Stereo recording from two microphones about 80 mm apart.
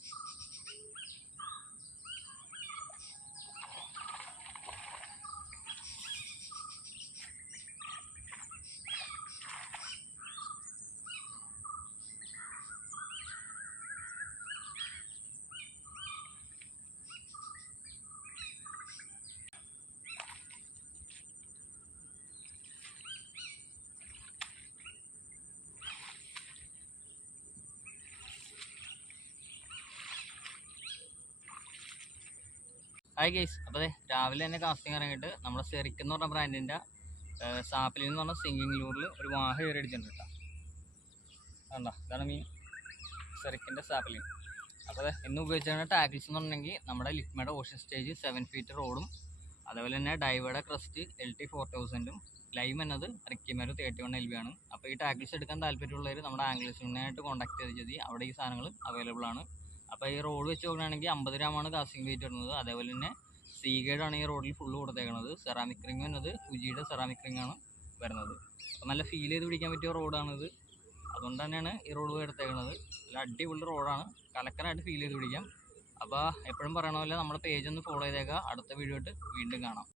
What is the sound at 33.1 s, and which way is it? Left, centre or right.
Speech, left.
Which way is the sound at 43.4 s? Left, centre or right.
Left.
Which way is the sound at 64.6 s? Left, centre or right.
Left.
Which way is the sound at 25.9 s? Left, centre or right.
Centre.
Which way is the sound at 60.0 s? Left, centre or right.
Left.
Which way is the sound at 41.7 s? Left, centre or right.
Left.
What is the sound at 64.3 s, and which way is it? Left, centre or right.
Speech, centre.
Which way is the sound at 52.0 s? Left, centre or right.
Centre.